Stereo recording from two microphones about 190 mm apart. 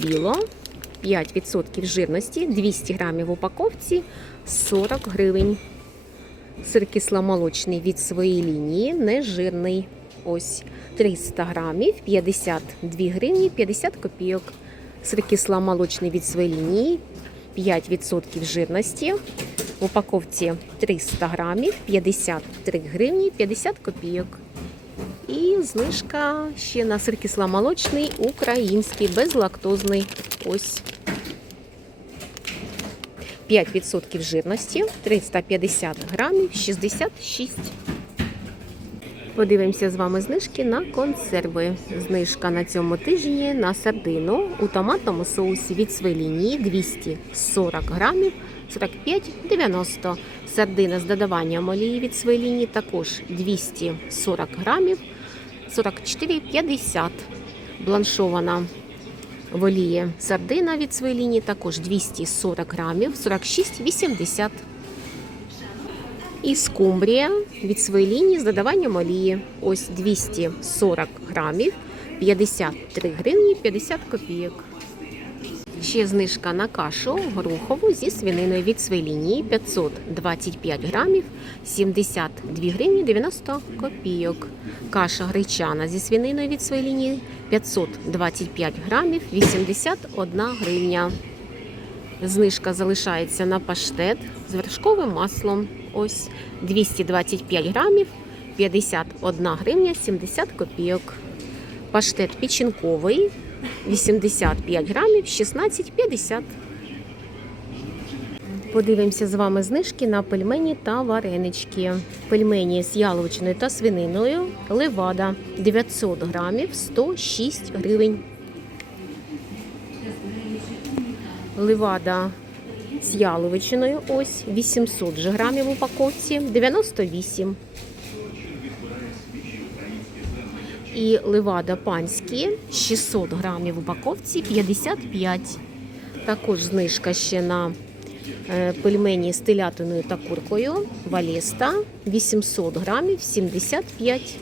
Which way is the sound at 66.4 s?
Centre (ahead or behind).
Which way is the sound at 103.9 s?
Centre (ahead or behind).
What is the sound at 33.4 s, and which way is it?
A woman's voice, centre (ahead or behind).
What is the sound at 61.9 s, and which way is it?
Speech, centre (ahead or behind).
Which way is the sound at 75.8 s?
5° left (ahead or behind).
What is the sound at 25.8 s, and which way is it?
A woman's voice, 5° left (ahead or behind).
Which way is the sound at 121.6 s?
10° left (ahead or behind).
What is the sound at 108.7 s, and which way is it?
A woman's voice, 5° left (ahead or behind).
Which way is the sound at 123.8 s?
10° left (ahead or behind).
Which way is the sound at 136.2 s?
10° left (ahead or behind).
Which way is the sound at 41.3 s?
5° left (ahead or behind).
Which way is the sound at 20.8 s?
5° right (ahead or behind).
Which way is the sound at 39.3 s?
10° left (ahead or behind).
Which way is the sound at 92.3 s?
Centre (ahead or behind).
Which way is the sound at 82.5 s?
5° left (ahead or behind).